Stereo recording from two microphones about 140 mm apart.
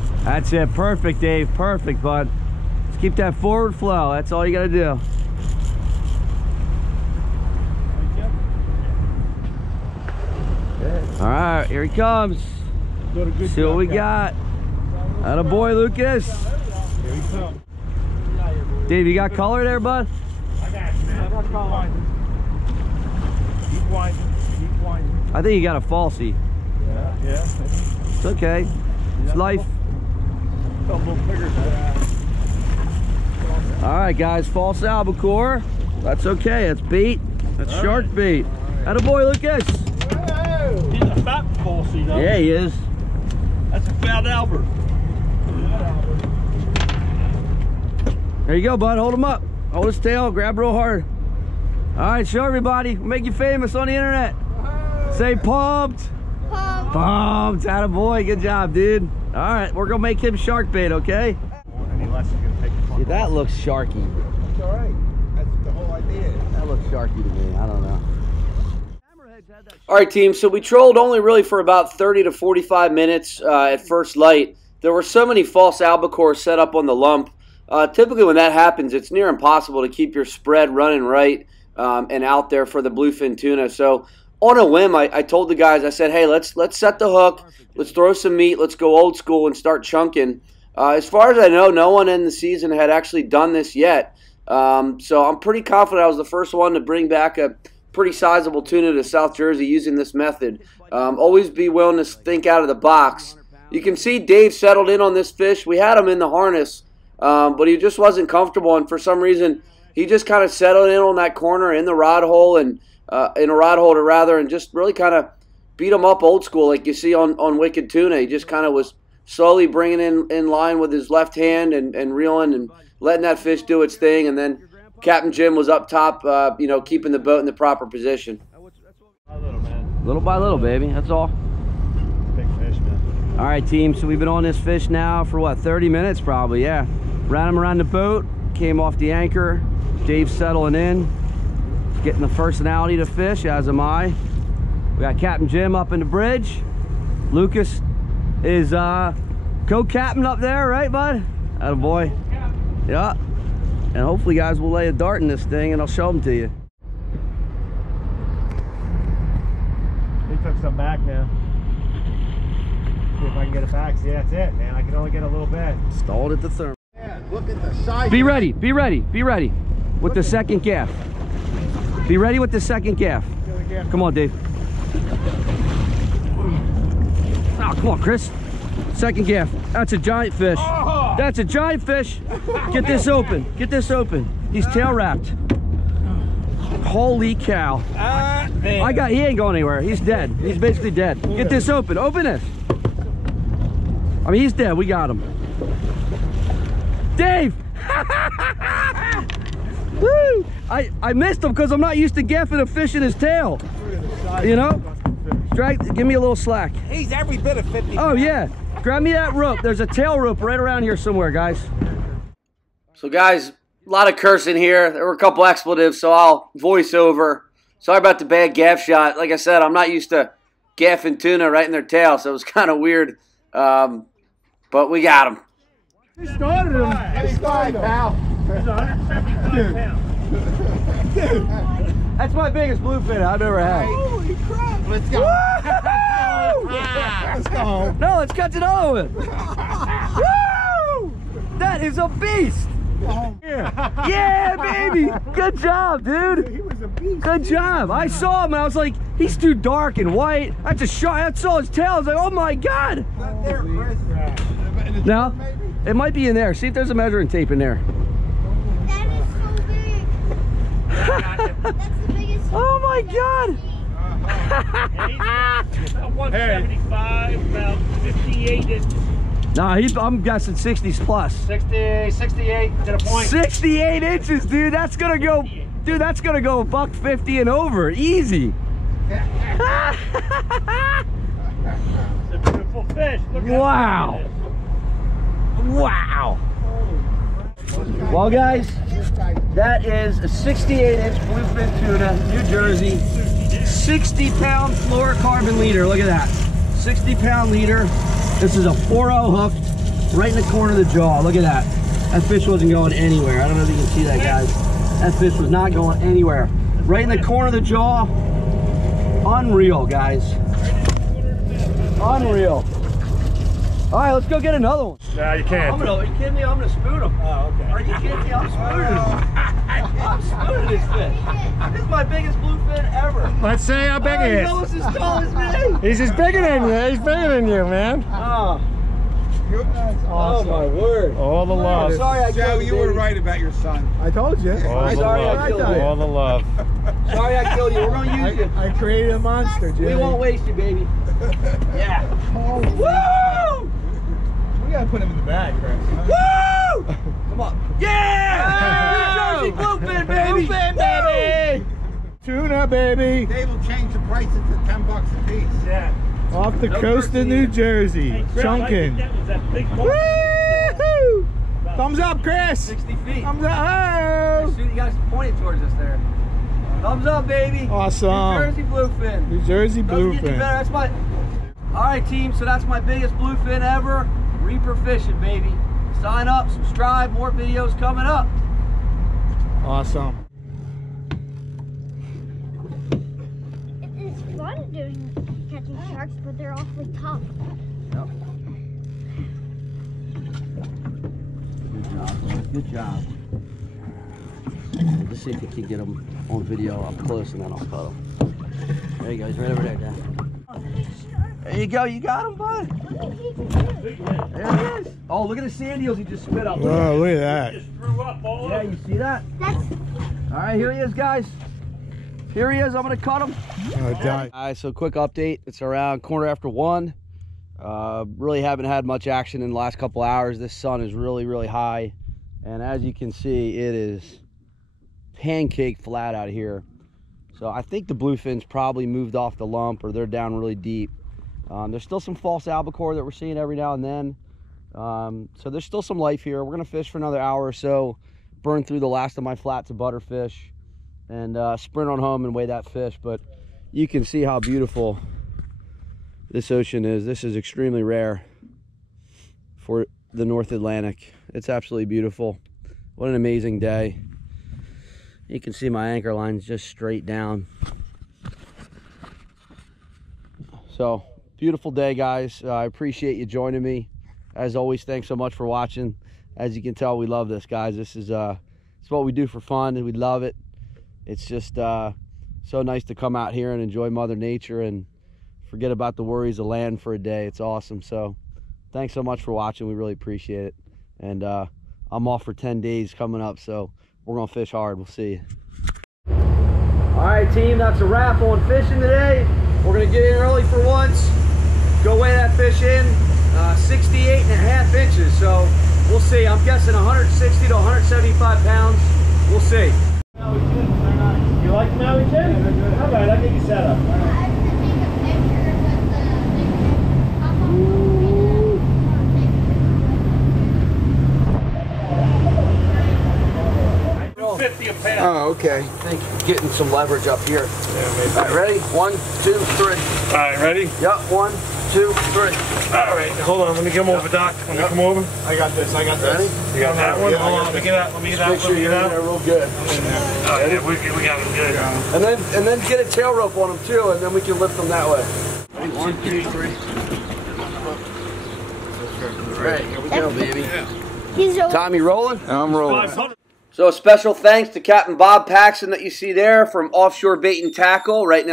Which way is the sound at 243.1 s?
Centre (ahead or behind).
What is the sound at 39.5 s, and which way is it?
Vehicle, centre (ahead or behind).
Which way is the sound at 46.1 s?
Centre (ahead or behind).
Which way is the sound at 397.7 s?
35° left (ahead or behind).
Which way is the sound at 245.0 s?
10° right (ahead or behind).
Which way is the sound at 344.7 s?
Centre (ahead or behind).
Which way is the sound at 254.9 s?
Centre (ahead or behind).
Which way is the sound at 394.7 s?
Centre (ahead or behind).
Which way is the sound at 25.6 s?
Centre (ahead or behind).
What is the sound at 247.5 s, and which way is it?
Speech, 5° left (ahead or behind).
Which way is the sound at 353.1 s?
10° left (ahead or behind).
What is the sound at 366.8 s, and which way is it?
Speech, centre (ahead or behind).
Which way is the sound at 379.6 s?
Centre (ahead or behind).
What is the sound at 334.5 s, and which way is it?
Speech, centre (ahead or behind).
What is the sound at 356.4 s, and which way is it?
Speech, 5° right (ahead or behind).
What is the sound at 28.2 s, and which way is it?
Speech, 10° right (ahead or behind).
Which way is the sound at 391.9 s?
5° right (ahead or behind).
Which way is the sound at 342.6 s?
Centre (ahead or behind).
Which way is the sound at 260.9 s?
5° left (ahead or behind).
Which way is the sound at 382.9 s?
Centre (ahead or behind).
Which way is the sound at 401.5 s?
Centre (ahead or behind).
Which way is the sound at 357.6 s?
5° right (ahead or behind).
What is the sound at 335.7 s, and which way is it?
Speech, 5° right (ahead or behind).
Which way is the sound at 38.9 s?
Centre (ahead or behind).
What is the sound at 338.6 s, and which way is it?
Speech, 35° right (ahead or behind).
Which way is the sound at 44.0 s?
5° right (ahead or behind).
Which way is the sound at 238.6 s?
Centre (ahead or behind).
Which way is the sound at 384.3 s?
Centre (ahead or behind).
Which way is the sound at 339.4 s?
Centre (ahead or behind).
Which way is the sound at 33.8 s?
Centre (ahead or behind).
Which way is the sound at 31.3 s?
Centre (ahead or behind).